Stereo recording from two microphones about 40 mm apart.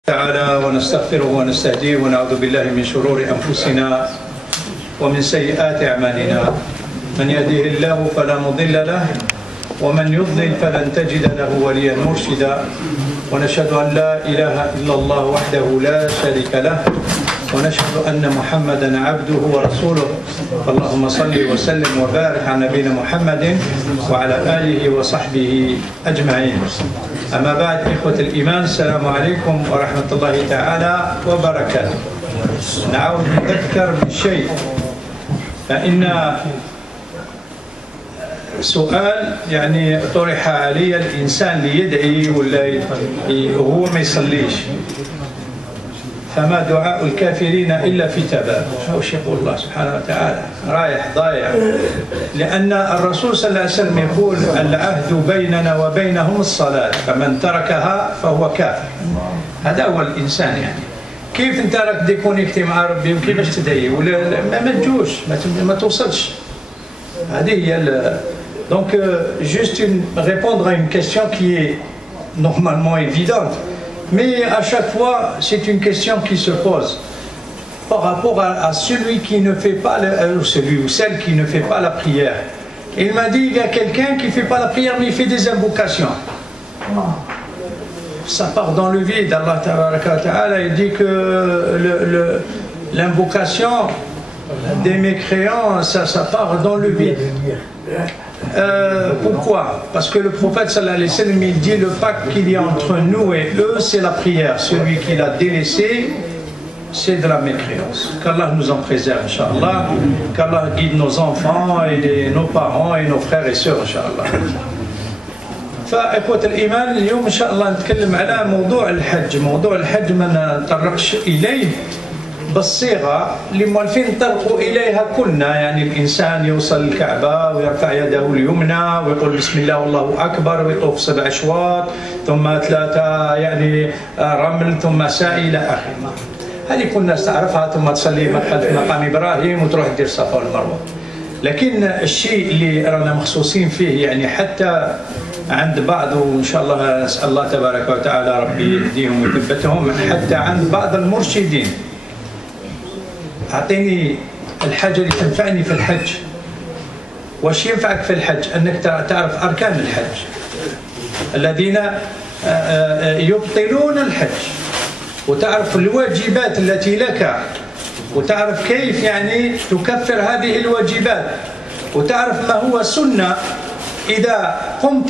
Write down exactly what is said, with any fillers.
تعالى ونستغفره ونستهديه ونعوذ بالله من شرور أنفسنا ومن سيئات أعمالنا. من يهده الله فلا مضل له ومن يضلل فلن تجد له وليا مرشدا. ونشهد أن لا إله إلا الله وحده لا شريك له ونشهد أن محمدا عبده ورسوله. اللهم صل وسلم وبارك على نبينا محمد وعلى آله وصحبه أجمعين. أما بعد، إخوة الإيمان، السلام عليكم ورحمة الله تعالى وبركاته. نعود نذكر بالشيء، فإن سؤال يعني طرح علي الإنسان ليدعي ولا هو ما يصليش، فما دعاء الكافرين إلا في تباب. وش يقول الله سبحانه وتعالى؟ رايح ضايع، لأن الرسول صلى الله عليه وسلم يقول العهد بيننا وبينهم الصلاة، فمن تركها فهو كافر. هذا هو الإنسان. يعني كيف أنت راك ديكونيكتي مع ربي وكيفاش تدعي ولا ما تجوش ما توصلش. هذه هي. Donc euh, juste une, répondre à une question qui est normalement évidente, mais à chaque fois c'est une question qui se pose par rapport à, à celui qui ne fait pas, le, ou celui ou celle qui ne fait pas la prière. Il m'a dit il y a quelqu'un qui ne fait pas la prière mais il fait des invocations. Ça part dans le vide. Allah Ta'ala il dit que l'invocation des mécréants, ça, ça part dans le vide. Euh, pourquoi? Parce que le prophète sallallahu alayhi wa sallam il dit le pacte qu'il y a entre nous et eux c'est la prière. Celui qui l'a délaissé c'est de la mécréance. Qu'Allah nous en préserve, Inch'Allah. Qu'Allah guide nos enfants et les, nos parents et nos frères et sœurs, Inch'Allah. فإخوة الإيمان، اليوم إن شاء الله نتكلم على موضوع الحج. موضوع الحج ما نتطرقش إليه بالصيغة اللي مؤلفين نطرقوا إليها كلنا، يعني الإنسان يوصل الكعبة ويرفع يده اليمنى ويقول بسم الله والله أكبر ويطوف سبع أشواط ثم ثلاثة يعني رمل ثم سعي إلى آخره. هذه كل الناس تعرفها، ثم تصلي في مقام إبراهيم وتروح دير الصفا والمروة. لكن الشيء اللي رانا مخصوصين فيه يعني حتى عند بعض، وإن شاء الله نسأل الله تبارك وتعالى ربي يهديهم ويثبتهم، حتى عند بعض المرشدين أعطيني الحاجة اللي تنفعني في الحج. واش ينفعك في الحج؟ أنك تعرف أركان الحج. الذين يبطلون الحج، وتعرف الواجبات التي لك، وتعرف كيف يعني تكفر هذه الواجبات، وتعرف ما هو سنة إذا قمت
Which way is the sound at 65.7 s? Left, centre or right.
Centre.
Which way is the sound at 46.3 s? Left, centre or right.
Centre.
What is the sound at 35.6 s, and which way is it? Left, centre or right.
A man's voice, centre.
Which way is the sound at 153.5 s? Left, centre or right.
Centre.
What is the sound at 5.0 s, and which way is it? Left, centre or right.
A man's voice, centre.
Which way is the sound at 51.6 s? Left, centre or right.
Right.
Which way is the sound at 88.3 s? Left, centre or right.
Centre.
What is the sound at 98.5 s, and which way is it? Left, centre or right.
A man's voice, centre.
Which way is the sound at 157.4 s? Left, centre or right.
Centre.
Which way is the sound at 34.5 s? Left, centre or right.
Right.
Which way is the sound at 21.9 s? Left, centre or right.
Centre.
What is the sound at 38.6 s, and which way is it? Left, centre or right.
A man's voice, centre.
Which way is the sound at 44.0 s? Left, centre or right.
Centre.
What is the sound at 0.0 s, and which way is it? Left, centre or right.
A man's voice, centre.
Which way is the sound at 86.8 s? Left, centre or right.
Right.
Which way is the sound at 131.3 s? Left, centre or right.
Centre.